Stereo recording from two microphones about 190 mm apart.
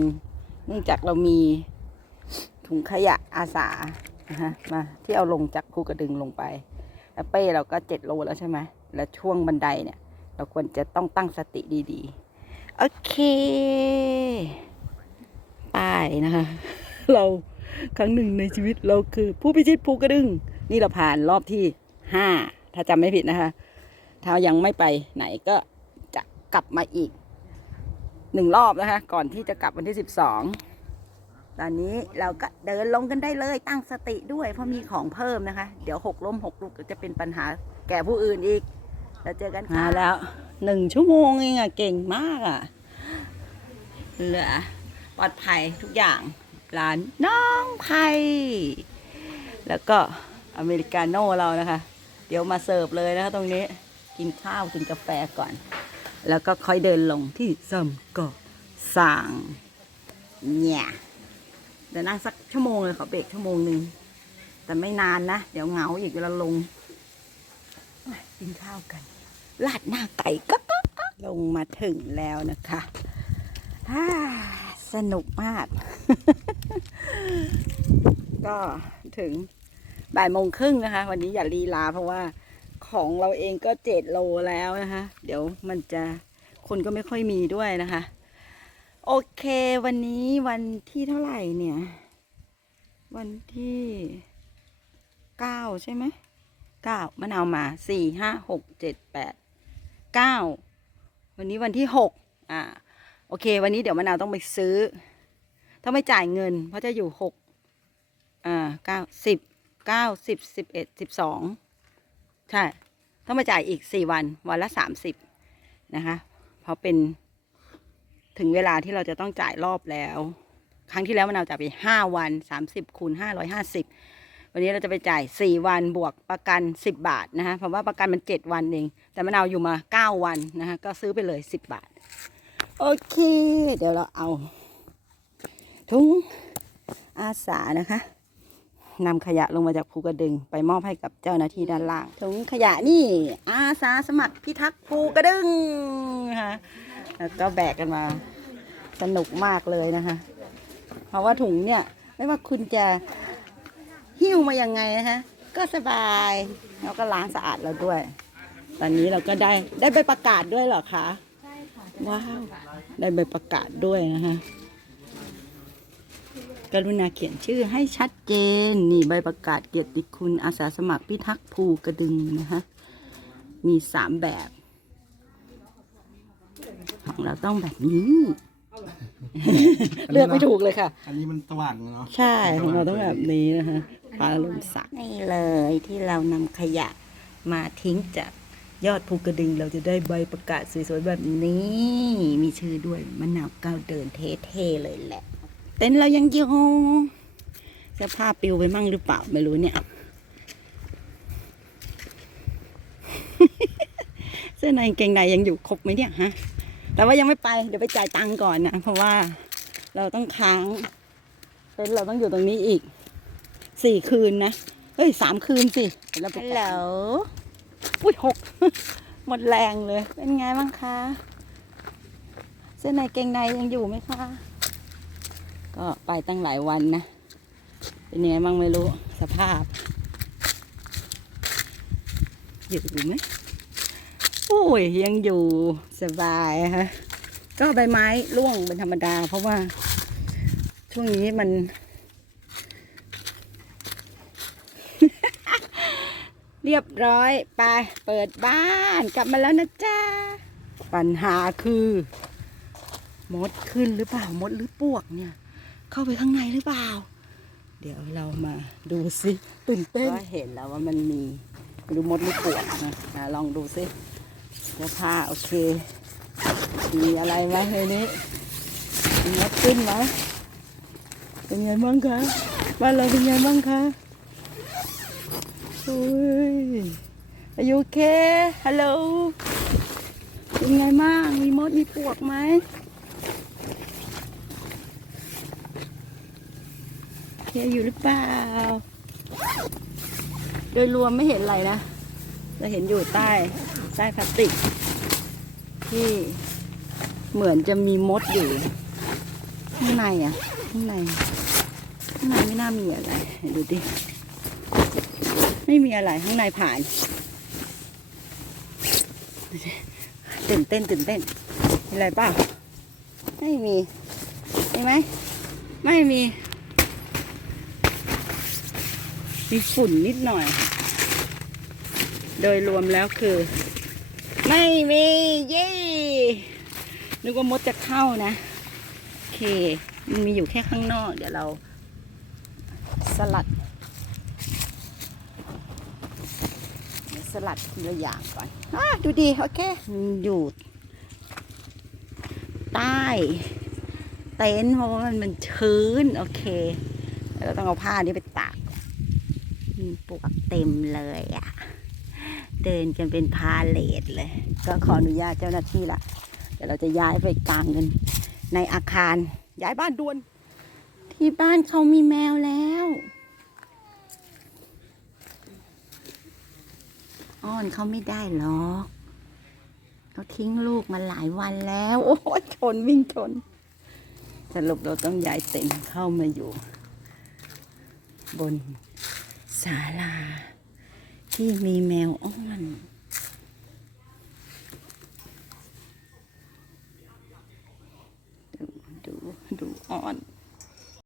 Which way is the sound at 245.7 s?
30° right (ahead or behind).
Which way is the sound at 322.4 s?
40° right (ahead or behind).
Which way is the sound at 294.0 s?
45° right (ahead or behind).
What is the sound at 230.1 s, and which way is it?
Crushing, 70° left (ahead or behind).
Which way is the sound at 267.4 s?
25° right (ahead or behind).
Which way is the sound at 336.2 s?
55° left (ahead or behind).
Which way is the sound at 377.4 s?
65° left (ahead or behind).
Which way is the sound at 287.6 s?
45° right (ahead or behind).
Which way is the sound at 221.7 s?
70° left (ahead or behind).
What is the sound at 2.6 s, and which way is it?
A child's voice, 15° right (ahead or behind).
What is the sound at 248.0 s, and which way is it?
Speech, 30° right (ahead or behind).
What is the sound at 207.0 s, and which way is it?
Speech, 40° right (ahead or behind).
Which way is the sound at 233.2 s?
65° left (ahead or behind).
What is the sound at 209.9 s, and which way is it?
Speech, 35° right (ahead or behind).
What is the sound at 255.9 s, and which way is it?
Speech, 30° right (ahead or behind).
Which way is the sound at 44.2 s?
55° left (ahead or behind).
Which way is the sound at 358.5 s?
15° right (ahead or behind).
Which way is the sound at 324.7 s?
40° right (ahead or behind).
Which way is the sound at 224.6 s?
65° left (ahead or behind).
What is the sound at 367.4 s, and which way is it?
Speech, 20° right (ahead or behind).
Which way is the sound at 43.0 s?
25° right (ahead or behind).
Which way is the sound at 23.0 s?
10° right (ahead or behind).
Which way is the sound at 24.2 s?
20° right (ahead or behind).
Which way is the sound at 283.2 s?
50° left (ahead or behind).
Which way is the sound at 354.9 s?
15° right (ahead or behind).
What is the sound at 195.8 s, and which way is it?
Speech, 35° right (ahead or behind).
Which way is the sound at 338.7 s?
25° right (ahead or behind).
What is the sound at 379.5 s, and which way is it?
Speech, 40° right (ahead or behind).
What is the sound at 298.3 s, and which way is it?
Female singing, 45° right (ahead or behind).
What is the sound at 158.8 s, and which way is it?
A woman's voice, 30° right (ahead or behind).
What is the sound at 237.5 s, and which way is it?
Speech, 55° right (ahead or behind).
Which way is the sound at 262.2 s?
5° right (ahead or behind).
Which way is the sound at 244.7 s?
50° right (ahead or behind).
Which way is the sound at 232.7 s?
65° left (ahead or behind).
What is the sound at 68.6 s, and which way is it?
Speech, 10° right (ahead or behind).